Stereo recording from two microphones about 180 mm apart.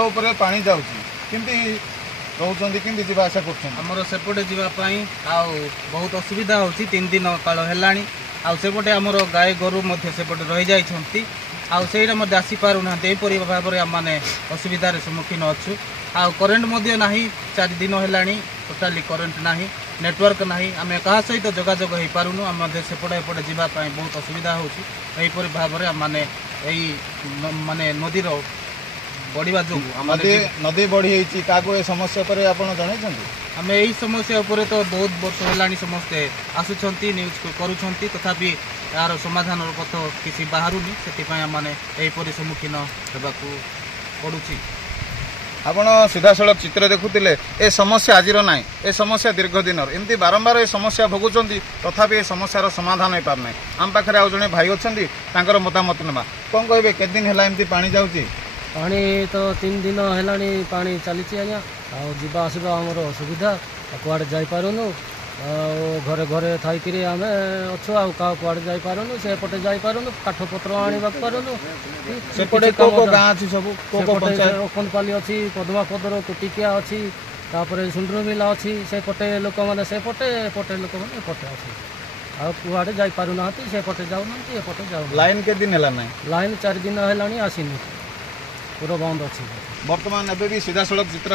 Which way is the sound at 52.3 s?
5° left (ahead or behind).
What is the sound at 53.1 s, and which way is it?
A man's voice, 10° right (ahead or behind).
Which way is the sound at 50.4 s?
25° right (ahead or behind).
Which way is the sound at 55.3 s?
Centre (ahead or behind).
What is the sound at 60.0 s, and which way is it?
Speech, centre (ahead or behind).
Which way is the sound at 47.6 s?
25° right (ahead or behind).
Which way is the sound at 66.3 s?
Centre (ahead or behind).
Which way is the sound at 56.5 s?
20° left (ahead or behind).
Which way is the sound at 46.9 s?
Centre (ahead or behind).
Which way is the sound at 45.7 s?
20° left (ahead or behind).